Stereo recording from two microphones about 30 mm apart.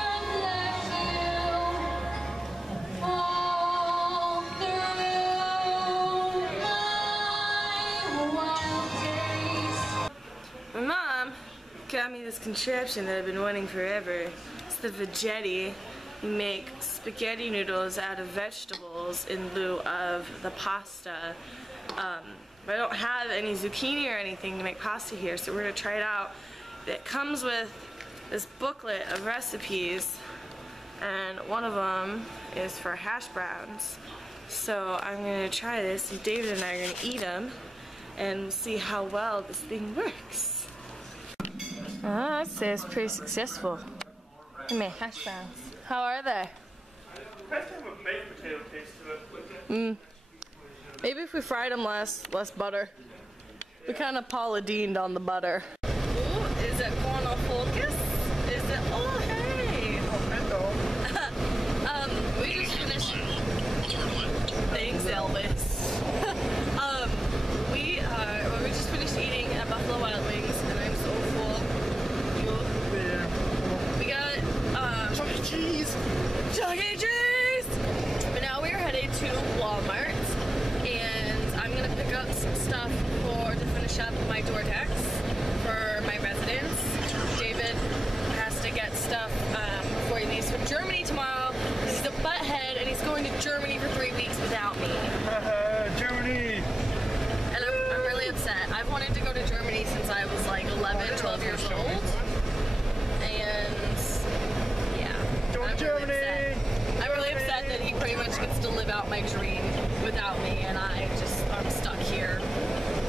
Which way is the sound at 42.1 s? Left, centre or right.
Right.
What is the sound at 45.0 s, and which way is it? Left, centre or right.
A woman's voice, right.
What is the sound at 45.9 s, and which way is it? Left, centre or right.
A woman's voice, right.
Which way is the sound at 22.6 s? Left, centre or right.
Centre.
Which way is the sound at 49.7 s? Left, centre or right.
Right.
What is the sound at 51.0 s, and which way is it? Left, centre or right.
Speech, right.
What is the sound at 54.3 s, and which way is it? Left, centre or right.
A woman's voice, right.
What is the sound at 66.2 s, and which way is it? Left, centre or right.
Vehicle, centre.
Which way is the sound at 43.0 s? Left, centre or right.
Centre.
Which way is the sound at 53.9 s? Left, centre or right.
Centre.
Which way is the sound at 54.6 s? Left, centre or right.
Right.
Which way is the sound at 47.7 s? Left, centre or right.
Centre.